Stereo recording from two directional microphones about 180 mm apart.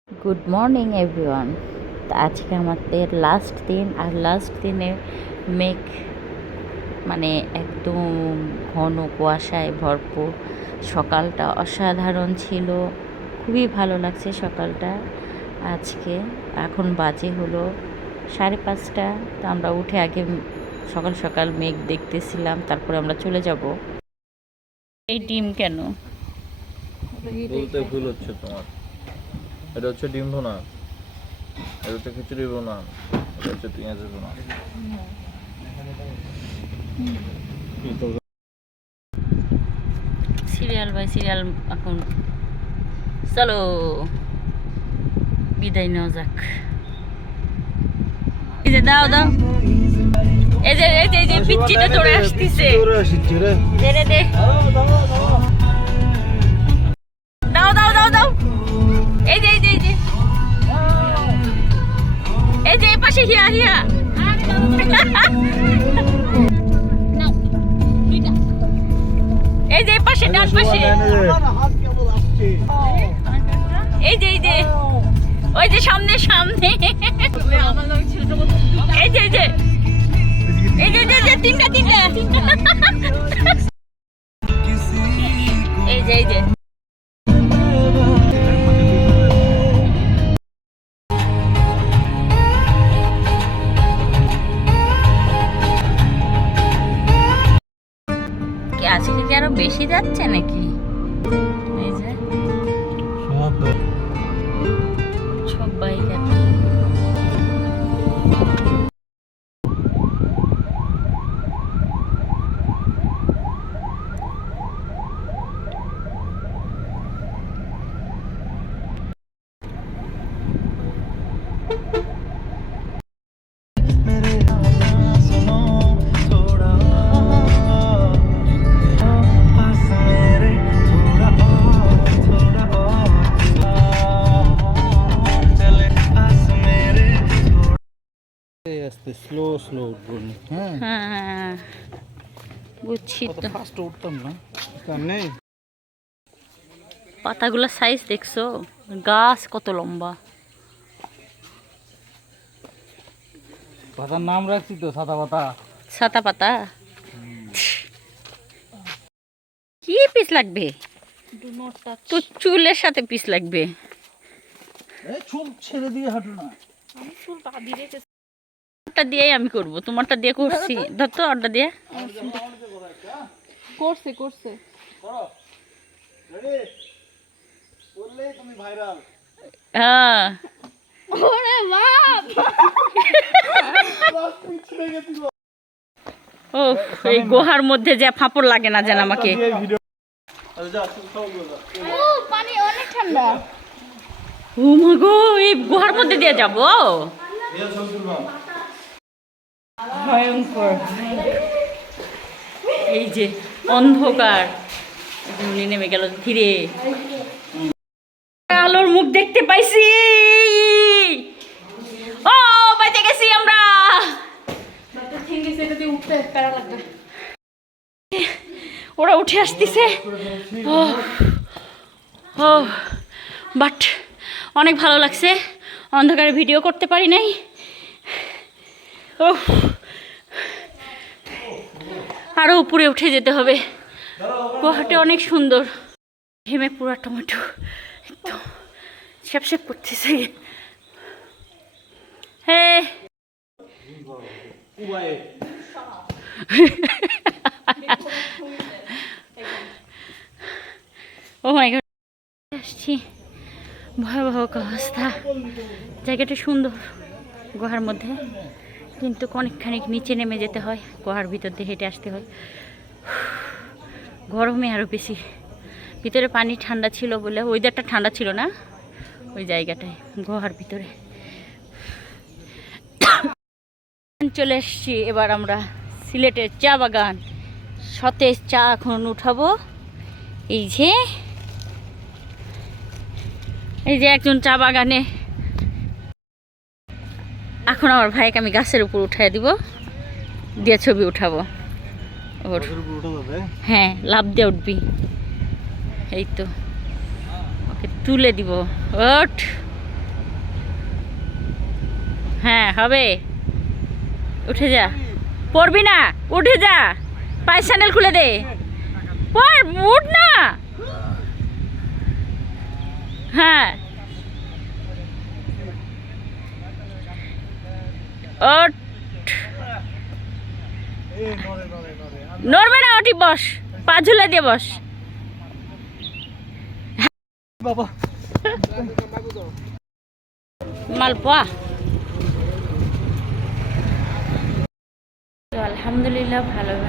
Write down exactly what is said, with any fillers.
Good morning everyone. তো আজকে আমাদের লাস্ট দিন, আর লাস্ট দিনে মেঘ মানে একদম ঘন কুয়াশায় ভরপুর। সকালটা অসাধারণ ছিল, খুবই ভালো লাগছে সকালটা আজকে। এখন বাজে হলো সাড়ে পাঁচটা। তো আমরা উঠে আগে সকাল সকাল মেঘ দেখতেছিলাম, তারপরে আমরা চলে যাব। এই ডিম কেন বলতে ভুল হচ্ছে তোমার? এটা হচ্ছে ডিম ভুনা, এটা হচ্ছে খিচুড়ি ভুনা, এটা হচ্ছে পেঁয়াজের ভুনা। সিরিয়াল বাই সিরিয়াল এখন চলো বিদায় নেওয়া যাক। এই যে দাও দাও, এই যে এই যে এই যে পিচ্চিটা দৌড়ে আসতেছে, দে রে দে, দাও দাও দাও দাও। এই যে এই যে এই যে এই যে পাশে হিয়া হিয়া এই যে পাশে ডান পাশে, এই যে এই যে ওই যে সামনে সামনে, এই যে এই যে এই যে তিনটা তিনটা, এই যে এই যে আজকে কি আরো বেশি যাচ্ছে নাকি? এই যে সব বাইক স্লো স্লো উঠবুন। হ্যাঁ হ্যাঁ বুঝছি তো, ফাস্ট উঠতাম না সামনে। পাতাগুলো সাইজ দেখছো, গাছ কত লম্বা। পাতার নাম রাখছি তো সাদা পাতা, সাদা পাতা। কি পিস লাগবে? তো চুলের সাথে পিস লাগবে। চুল ছেড়ে দিয়ে হাঁটো না, আমি চুল বাঁধি রেখেছি। দিয়েই আমি করবো, তোমারটা দিয়ে করছি। ধর তো আড্ডা দিয়ে করছে করছে হ্যাঁ। ও এই গুহার মধ্যে যে ফাঁপড় লাগে না যেন আমাকে। ও পানি অনেক ঠান্ডা। ও মা গো এই গুহার মধ্যে দিয়ে যাব ভয়ঙ্কর। এই যে অন্ধকার উনি নেমে গেল ধীরে। আলোর মুখ দেখতে পাইছি। ও বেঁচে গেছি আমরা। ওরা উঠে আসতেছে। ও ও বাট অনেক ভালো লাগছে। অন্ধকারে ভিডিও করতে পারি নাই। ও আরো উপরে উঠে যেতে হবে। গুহাটা অনেক সুন্দর। ঘেমে পুরো টমেটো একদম শেপ শেপ করতেছে। হ্যাঁ ও মাই গড আসছি। ভয়াবহ অবস্থা। জায়গাটা সুন্দর গুহার মধ্যে, কিন্তু অনেকখানি নিচে নেমে যেতে হয়। গুহার ভিতর দিয়ে হেঁটে আসতে হয়। গরমে আরও বেশি। ভিতরে পানি ঠান্ডা ছিল বলে ওয়েদারটা ঠান্ডা ছিল না ওই জায়গাটায় গুহার ভিতরে। চলে এসছি এবার আমরা সিলেটের চা বাগান। সতেজ চা এখন উঠাবো। এই যে এই যে একজন চা বাগানে। এখন আমার ভাইকে আমি গাছের উপর উঠাই দিব, দিয়ে ছবি উঠাবো ওর। হ্যাঁ লাভ দিয়ে উঠবি। এই তো ওকে তুলে দিব। ওঠ। হ্যাঁ হবে। উঠে যা। পড়বি না, উঠে যা। পায়ের স্যান্ডেল খুলে দে। পড়, উঠ না। হ্যাঁ ওঠ। নড়বে না, ওটি বস। পা ঝুলে দিয়ে বস। বাবা মালপোয়া। আলহামদুলিল্লাহ ভালো।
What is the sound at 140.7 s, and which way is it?
A woman's voice, 5° left (ahead or behind).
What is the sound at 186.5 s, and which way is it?
A woman's voice, 5° left (ahead or behind).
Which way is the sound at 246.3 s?
10° left (ahead or behind).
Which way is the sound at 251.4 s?
Centre (ahead or behind).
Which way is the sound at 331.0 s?
Centre (ahead or behind).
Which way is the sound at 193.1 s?
15° right (ahead or behind).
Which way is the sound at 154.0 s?
50° right (ahead or behind).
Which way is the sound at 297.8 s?
10° left (ahead or behind).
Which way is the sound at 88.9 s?
35° right (ahead or behind).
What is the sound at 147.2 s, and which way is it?
A woman's voice, 5° left (ahead or behind).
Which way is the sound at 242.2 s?
10° left (ahead or behind).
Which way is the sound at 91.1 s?
25° left (ahead or behind).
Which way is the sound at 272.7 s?
5° left (ahead or behind).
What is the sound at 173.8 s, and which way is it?
Speech, 50° right (ahead or behind).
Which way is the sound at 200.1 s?
15° right (ahead or behind).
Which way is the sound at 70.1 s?
Centre (ahead or behind).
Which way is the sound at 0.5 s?
15° right (ahead or behind).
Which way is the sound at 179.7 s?
5° left (ahead or behind).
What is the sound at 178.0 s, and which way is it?
Speech, 5° left (ahead or behind).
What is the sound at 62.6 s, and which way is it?
Music, 15° left (ahead or behind).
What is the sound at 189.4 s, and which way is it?
A woman's voice, centre (ahead or behind).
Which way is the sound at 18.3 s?
15° right (ahead or behind).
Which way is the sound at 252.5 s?
5° left (ahead or behind).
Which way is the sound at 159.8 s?
10° left (ahead or behind).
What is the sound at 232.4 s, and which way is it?
A woman's voice, 15° left (ahead or behind).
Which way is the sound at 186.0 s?
20° right (ahead or behind).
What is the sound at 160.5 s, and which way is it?
Speech, 5° left (ahead or behind).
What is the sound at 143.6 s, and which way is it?
Speech, 10° right (ahead or behind).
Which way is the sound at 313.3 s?
10° left (ahead or behind).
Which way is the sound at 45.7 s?
10° left (ahead or behind).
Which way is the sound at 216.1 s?
60° left (ahead or behind).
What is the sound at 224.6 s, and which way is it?
A woman's voice, centre (ahead or behind).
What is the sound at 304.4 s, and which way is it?
Speech, 10° left (ahead or behind).